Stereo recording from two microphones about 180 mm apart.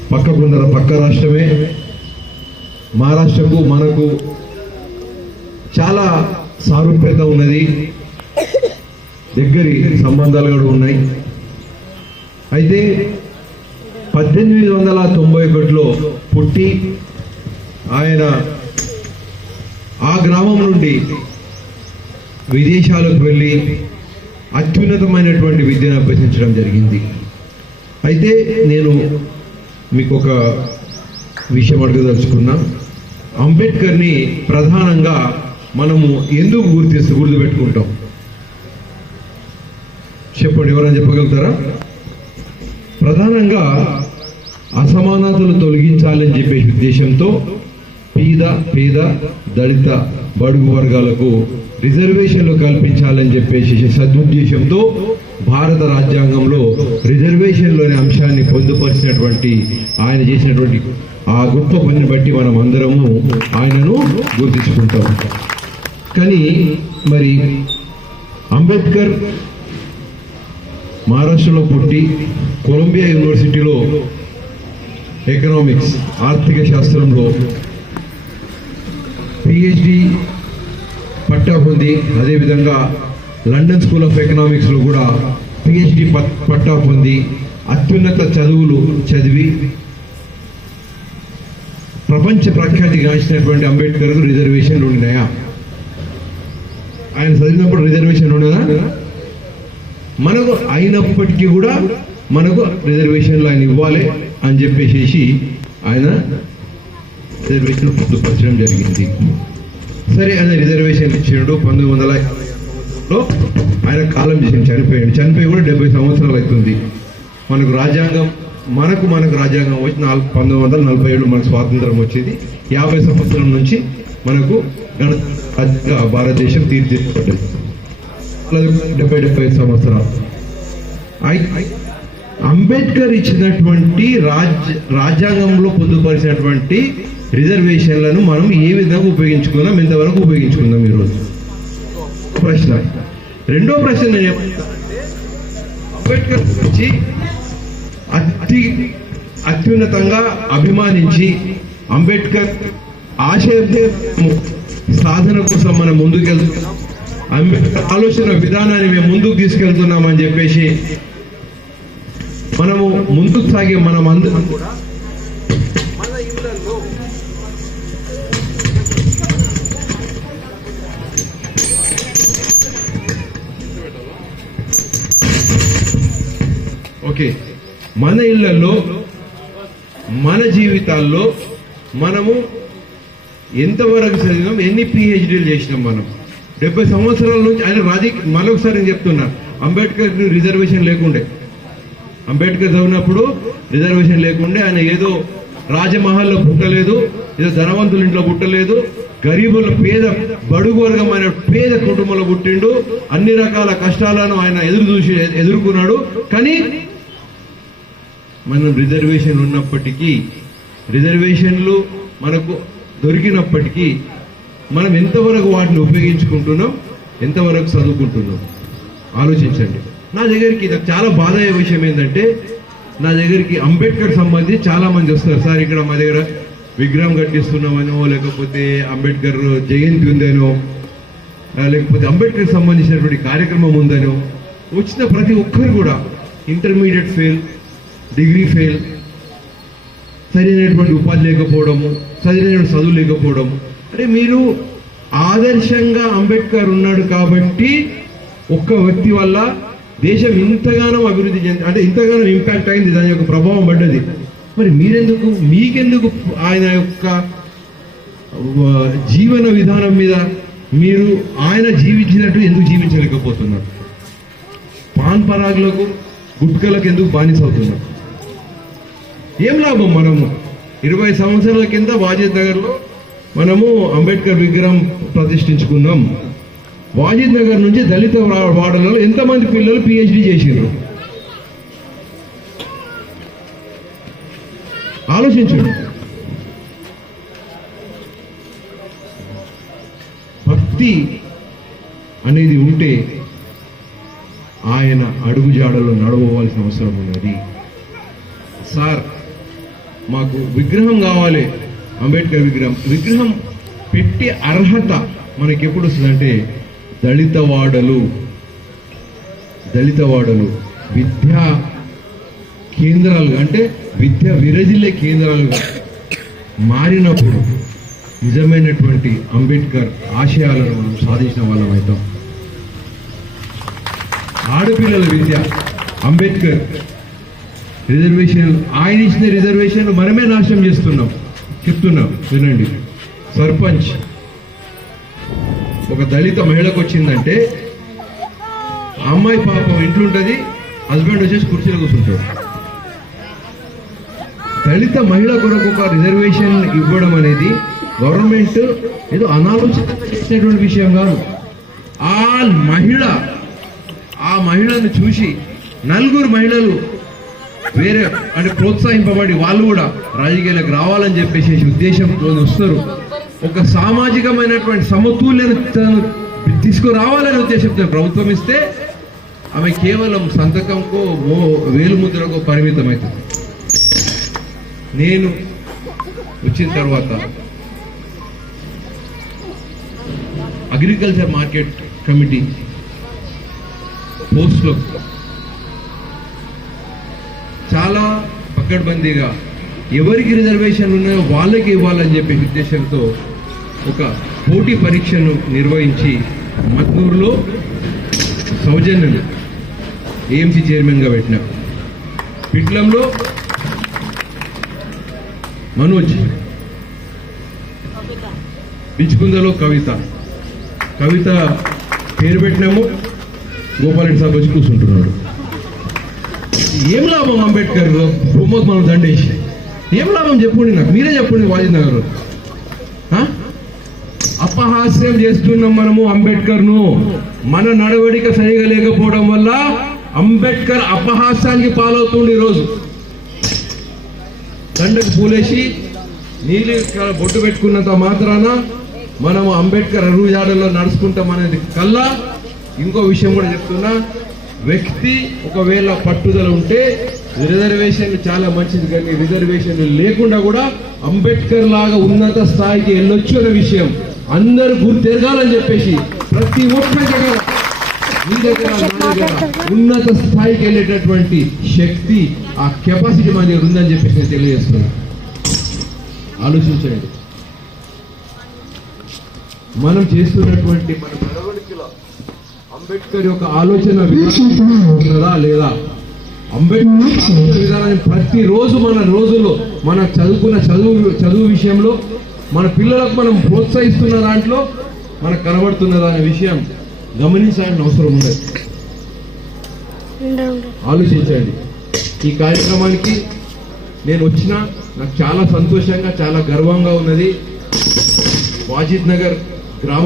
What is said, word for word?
పక్కకున్న పక్క రాష్ట్రమే. మహారాష్ట్రకు మనకు చాలా సారూప్యత ఉన్నది, దగ్గరి సంబంధాలు కూడా ఉన్నాయి. అయితే పద్దెనిమిది వందల తొంభై ఒకటిలో పుట్టి ఆయన ఆ గ్రామం నుండి విదేశాలకు వెళ్ళి అత్యున్నతమైనటువంటి విద్యను అభ్యసించడం జరిగింది. అయితే నేను మీకు ఒక విషయం అడగదలుచుకున్నా. అంబేద్కర్ని ప్రధానంగా మనము ఎందుకు గుర్తిస్తూ గుర్తుపెట్టుకుంటాం? చెప్పండి, ఎవరైనా చెప్పగలుగుతారా? ప్రధానంగా అసమానతలు తొలగించాలని చెప్పే ఉద్దేశంతో పేద పేద దళిత బడుగు వర్గాలకు రిజర్వేషన్లు కల్పించాలని చెప్పేసి సదుద్దేశంతో భారత రాజ్యాంగంలో రిజర్వేషన్లోని అంశాన్ని పొందుపరిచినటువంటి ఆయన చేసినటువంటి ఆ గొప్ప పనిని బట్టి మనం అందరము ఆయనను గుర్తించుకుంటాం. కానీ మరి అంబేద్కర్ మహారాష్ట్రలో పుట్టి కొలంబియా యూనివర్సిటీలో ఎకనామిక్స్ ఆర్థిక శాస్త్రంలో పిహెచ్డి పట్టా పొంది, అదేవిధంగా లండన్ స్కూల్ ఆఫ్ ఎకనామిక్స్లో కూడా పిహెచ్డి పట్టా పొంది అత్యున్నత చదువులు చదివి ప్రపంచ ప్రఖ్యాతి గాంచినటువంటి అంబేద్కర్కు రిజర్వేషన్లు ఉన్నాయా? ఆయన చదివినప్పుడు రిజర్వేషన్ ఉన్నదా? మనకు అయినప్పటికీ కూడా మనకు రిజర్వేషన్లు ఆయన ఇవ్వాలి అని చెప్పేసి ఆయన రిజర్వేషన్ పొందుపరచడం జరిగింది. సరే, ఆయన రిజర్వేషన్ ఇచ్చాడు. పంతొమ్మిది వందల సంవత్సరంలో ఆయన కాలం చేసి చనిపోయాడు. చనిపోయి కూడా డెబ్బై సంవత్సరాలు అవుతుంది. మనకు రాజ్యాంగం మనకు మనకు రాజ్యాంగం వచ్చి నాలుగు పంతొమ్మిది వందల నలభై ఏడు మనకు స్వాతంత్రం వచ్చింది. యాభై సంవత్సరం నుంచి మనకు గణతంత్ర భారతదేశం తీర్చిదిద్దబడ్డది. డెబ్బై డెబ్బై సంవత్సరాలు. అంబేద్కర్ ఇచ్చినటువంటి రాజ్య రాజ్యాంగంలో పొందుపరిచినటువంటి రిజర్వేషన్లను మనం ఏ విధంగా ఉపయోగించుకున్నాం, ఎంతవరకు ఉపయోగించుకున్నాం ఈరోజు? ప్రశ్న. రెండో ప్రశ్న, నేను అంబేద్కర్ గురించి అతి అత్యున్నతంగా అభిమానించి అంబేద్కర్ ఆశయం సాధన కోసం మనం ముందుకెళ్తున్నాం, అంబేద్కర్ ఆలోచన విధానాన్ని మేము ముందుకు తీసుకెళ్తున్నామని చెప్పేసి మనము ముందుకు సాగే మనం అందరం కూడా మన ఇళ్లలో ఓకే మన ఇళ్లలో మన జీవితాల్లో మనము ఎంతవరకు చదివినాం, ఎన్ని పిహెచ్డీలు చేసినాం? మనం డెబ్బై సంవత్సరాల నుంచి ఆయన రాజకీయ మరొకసారి నేను చెప్తున్నా, అంబేద్కర్ రిజర్వేషన్ లేకుండే. అంబేద్కర్ చదివినప్పుడు రిజర్వేషన్ లేకుండే. ఆయన ఏదో రాజమహల్లో పుట్టలేదు, ఏదో ధనవంతుల ఇంట్లో పుట్టలేదు, గరీబుల పేద బడుగు వర్గమైన పేద కుటుంబంలో పుట్టిండు. అన్ని రకాల కష్టాలను ఆయన ఎదురు చూసి ఎదుర్కొన్నాడు. కానీ మనం రిజర్వేషన్ ఉన్నప్పటికీ, రిజర్వేషన్లు మనకు దొరికినప్పటికీ మనం ఎంతవరకు వాటిని ఉపయోగించుకుంటున్నాం, ఎంతవరకు చదువుకుంటున్నాం ఆలోచించండి. నా దగ్గరికి ఇది చాలా బాధ అయ్యే విషయం ఏంటంటే, నా దగ్గరికి అంబేద్కర్ సంబంధించి చాలా మంది వస్తారు. సార్, ఇక్కడ మా దగ్గర విగ్రహం కట్టిస్తున్నామనో, లేకపోతే అంబేద్కర్ జయంతి ఉందనో, లేకపోతే అంబేద్కర్ సంబంధించినటువంటి కార్యక్రమం ఉందనో వచ్చిన ప్రతి ఒక్కరు కూడా ఇంటర్మీడియట్ ఫెయిల్, డిగ్రీ ఫెయిల్, సరైనటువంటి ఉపాధి లేకపోవడము, సరైన చదువు లేకపోవడము. అంటే మీరు ఆదర్శంగా అంబేద్కర్ ఉన్నాడు కాబట్టి ఒక్క వ్యక్తి వల్ల దేశం ఇంతగానో అభివృద్ధి చెంది, అంటే ఇంతగానో ఇంపాక్ట్ అయింది, దాని యొక్క ప్రభావం పడ్డది. మరి మీరెందుకు, మీకెందుకు ఆయన యొక్క జీవన విధానం మీద మీరు ఆయన జీవించినట్టు ఎందుకు జీవించలేకపోతున్నారు? పాన్ పరాగులకు గుట్కలకు ఎందుకు బానిస అవుతున్నారు? ఏం లాభం? మనము ఇరవై సంవత్సరాల కింద వాజిద్ నగర్లో మనము అంబేద్కర్ విగ్రహం ప్రతిష్ఠించుకున్నాం. వాజిద్ నగర్ నుంచి దళిత వాడలలో ఎంతమంది పిల్లలు పిహెచ్డి చేసినారు? ఆలోచించండి. భక్తి అనేది ఉంటే ఆయన అడుగుజాడలో నడవవలసిన అవసరం ఉన్నది. సార్ మాకు విగ్రహం కావాలి, అంబేద్కర్ విగ్రహం విగ్రహం పెట్టి అర్హత మనకి ఎప్పుడు వస్తుందంటే దళిత వాడలు దళిత వాడలు విద్యా కేంద్రాలు అంటే విద్య విరజిల్లే కేంద్రాలుగా మారినప్పుడు నిజమైనటువంటి అంబేద్కర్ ఆశయాలను మనం సాధించిన వాళ్ళం అవుతాం. ఆడపిల్లల విద్య అంబేద్కర్ రిజర్వేషన్, ఆయన ఇచ్చిన రిజర్వేషన్ మనమే నాశనం చేస్తున్నాం. చెప్తున్నాం వినండి. సర్పంచ్ ఒక దళిత మహిళకు వచ్చిందంటే అమ్మాయి పాపం ఇంట్లుంటుంది, హస్బెండ్ వచ్చేసి కుర్చీలో కూర్చుంటాడు. దళిత మహిళ కొరకు ఒక రిజర్వేషన్ ఇవ్వడం అనేది గవర్నమెంట్ ఏదో అనాలోచితంగా చేసినటువంటి విషయం కాదు. ఆ మహిళ ఆ మహిళను చూసి నలుగురు మహిళలు వేరే అంటే ప్రోత్సహింపబడి వాళ్ళు కూడా రాజకీయాలకు రావాలని చెప్పేసి ఉద్దేశంతో వస్తారు. ఒక సామాజికమైనటువంటి సమతుల్యతను తీసుకురావాలనే ఉద్దేశంతో ప్రభుత్వం ఇస్తే ఆమె కేవలం సంతకంకో వేలుముద్రకో పరిమితం అవుతుంది. నేను వచ్చిన తర్వాత అగ్రికల్చర్ మార్కెట్ కమిటీ పోస్టులో చాలా పకడ్బందీగా ఎవరికి రిజర్వేషన్లు ఉన్నాయో వాళ్ళకి ఇవ్వాలని చెప్పే ఉద్దేశంతో ఒక పోటీ పరీక్షను నిర్వహించి మద్నూరులో సౌజన్యం ఏఎంసీ చైర్మన్గా పెట్టినా, పిట్లంలో మనోజ్, బిచ్కుందలో కవిత కవిత పేరు పెట్టినాము. గోపాలరెడ్డి సాబ్ వచ్చి కూర్చుంటున్నాడు. ఏం లాభం అంబేద్కర్ భూమోత్ మనం దండేసి ఏం లాభం చెప్పండి, నాకు మీరే చెప్పండి. వాజిద్ నగర్ అపహాస్యం చేస్తున్నాం మనము అంబేద్కర్ ను. మన నడవడిక సరిగా లేకపోవడం వల్ల అంబేద్కర్ అపహాస్యానికి పాలవుతుంది. ఈరోజు దండకు పూలేసి నీళ్ళు బొట్టు పెట్టుకున్నంత మాత్రాన మనము అంబేద్కర్ అడుగుజాడల్లో నడుచుకుంటాం అనేది కల్లా. ఇంకో విషయం కూడా చెప్తున్నా, వ్యక్తి ఒకవేళ పట్టుదల ఉంటే రిజర్వేషన్లు చాలా మంచిది, కానీ రిజర్వేషన్లు లేకుండా కూడా అంబేద్కర్ లాగా ఉన్నత స్థాయికి వెళ్ళొచ్చు అనే విషయం అందరూ గుర్తెరగాలని చెప్పేసి ప్రతి ఒక్క దగ్గర మీ దగ్గర నా దగ్గర ఉన్నత స్థాయికి వెళ్ళేటటువంటి శక్తి, ఆ కెపాసిటీ మన దగ్గర ఉందని చెప్పేసి నేను తెలియజేస్తున్నాను. ఆలోచించండి. మనం చేస్తున్నటువంటి మన నడవడికలో అంబేద్కర్ యొక్క ఆలోచన విధానం లేదా? అంబేద్కర్ విధానాన్ని ప్రతిరోజు మన రోజుల్లో మన చదువుకున్న చదువు చదువు విషయంలో మన పిల్లలకు మనం ప్రోత్సహిస్తున్న దాంట్లో మనకు కనబడుతున్నదా అనే విషయం గమనించాల్సిన అవసరం ఉండదు. ఆలోచించండి. ఈ కార్యక్రమానికి నేను వచ్చిన నాకు చాలా సంతోషంగా చాలా గర్వంగా ఉన్నది. వాజిద్ నగర్ గ్రామ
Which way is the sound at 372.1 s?
55° right (ahead or behind).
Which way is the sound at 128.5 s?
45° right (ahead or behind).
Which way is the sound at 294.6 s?
40° right (ahead or behind).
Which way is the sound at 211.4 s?
35° right (ahead or behind).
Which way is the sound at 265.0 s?
50° right (ahead or behind).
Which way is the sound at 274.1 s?
50° right (ahead or behind).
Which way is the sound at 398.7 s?
55° right (ahead or behind).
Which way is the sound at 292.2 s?
40° right (ahead or behind).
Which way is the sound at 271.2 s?
50° right (ahead or behind).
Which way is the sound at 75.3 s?
40° right (ahead or behind).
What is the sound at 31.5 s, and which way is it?
A man's voice, 40° right (ahead or behind).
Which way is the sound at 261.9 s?
50° right (ahead or behind).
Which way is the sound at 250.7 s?
50° right (ahead or behind).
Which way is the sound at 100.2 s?
40° right (ahead or behind).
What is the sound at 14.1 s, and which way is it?
A man's voice, 35° right (ahead or behind).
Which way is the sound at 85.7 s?
35° right (ahead or behind).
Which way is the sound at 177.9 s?
45° right (ahead or behind).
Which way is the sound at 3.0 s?
40° right (ahead or behind).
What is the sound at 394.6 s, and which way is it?
A man's voice, 50° right (ahead or behind).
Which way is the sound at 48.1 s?
40° right (ahead or behind).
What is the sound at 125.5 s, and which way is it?
A man's voice, 50° right (ahead or behind).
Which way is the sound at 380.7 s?
45° right (ahead or behind).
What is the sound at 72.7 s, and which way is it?
A man's voice, 45° right (ahead or behind).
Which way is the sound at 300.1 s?
45° right (ahead or behind).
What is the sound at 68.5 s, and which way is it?
A man's voice, 40° right (ahead or behind).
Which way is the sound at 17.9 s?
35° right (ahead or behind).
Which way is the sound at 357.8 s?
55° right (ahead or behind).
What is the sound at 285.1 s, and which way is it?
Speech, 45° right (ahead or behind).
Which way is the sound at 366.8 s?
55° right (ahead or behind).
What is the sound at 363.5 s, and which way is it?
A man's voice, 55° right (ahead or behind).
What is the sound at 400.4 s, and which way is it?
A man's voice, 50° right (ahead or behind).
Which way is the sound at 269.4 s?
50° right (ahead or behind).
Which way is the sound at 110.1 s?
45° right (ahead or behind).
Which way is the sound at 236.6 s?
50° right (ahead or behind).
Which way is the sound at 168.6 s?
50° right (ahead or behind).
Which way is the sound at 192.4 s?
45° right (ahead or behind).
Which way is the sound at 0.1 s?
35° right (ahead or behind).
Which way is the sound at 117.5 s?
45° right (ahead or behind).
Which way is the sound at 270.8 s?
65° right (ahead or behind).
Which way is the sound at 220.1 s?
45° right (ahead or behind).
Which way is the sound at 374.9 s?
50° right (ahead or behind).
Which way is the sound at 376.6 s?
50° right (ahead or behind).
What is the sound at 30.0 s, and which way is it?
A man's voice, 40° right (ahead or behind).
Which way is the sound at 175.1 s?
50° right (ahead or behind).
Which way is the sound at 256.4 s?
50° right (ahead or behind).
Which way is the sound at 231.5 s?
45° right (ahead or behind).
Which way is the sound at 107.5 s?
50° right (ahead or behind).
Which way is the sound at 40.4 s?
40° right (ahead or behind).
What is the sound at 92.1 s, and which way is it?
A man's voice, 40° right (ahead or behind).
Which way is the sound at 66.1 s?
35° right (ahead or behind).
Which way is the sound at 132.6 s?
50° right (ahead or behind).